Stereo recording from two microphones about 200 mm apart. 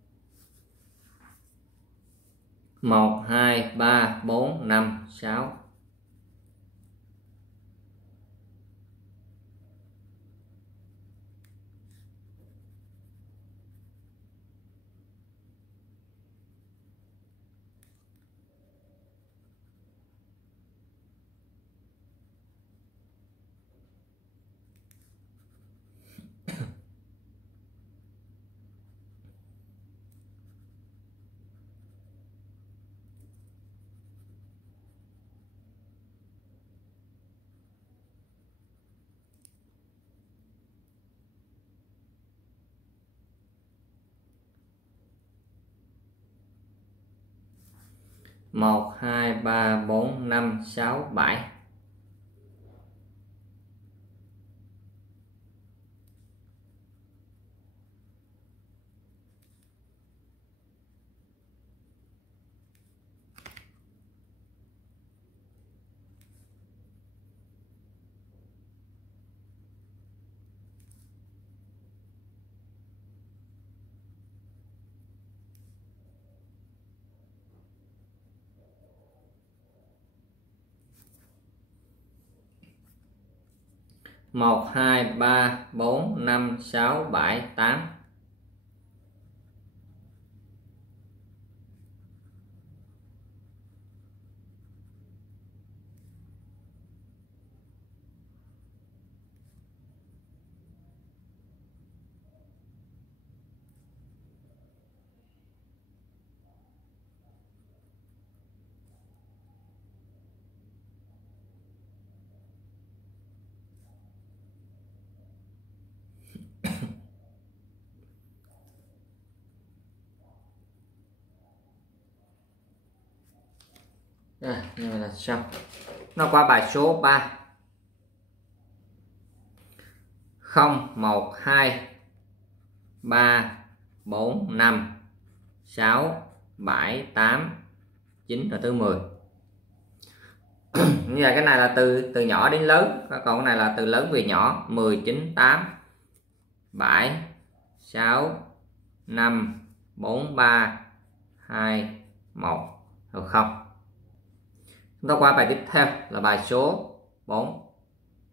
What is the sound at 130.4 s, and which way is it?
Speech, 20° right (ahead or behind).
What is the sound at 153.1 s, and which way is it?
Speech, 15° right (ahead or behind).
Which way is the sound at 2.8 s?
30° right (ahead or behind).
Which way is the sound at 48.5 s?
30° right (ahead or behind).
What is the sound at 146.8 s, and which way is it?
Speech, 25° right (ahead or behind).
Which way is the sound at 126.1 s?
10° right (ahead or behind).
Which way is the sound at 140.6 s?
15° right (ahead or behind).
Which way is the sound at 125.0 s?
Centre (ahead or behind).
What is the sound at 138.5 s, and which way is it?
Speech, 25° right (ahead or behind).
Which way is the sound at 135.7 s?
25° right (ahead or behind).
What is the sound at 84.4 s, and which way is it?
Speech, 30° right (ahead or behind).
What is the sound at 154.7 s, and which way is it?
Speech, 20° right (ahead or behind).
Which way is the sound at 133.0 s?
25° right (ahead or behind).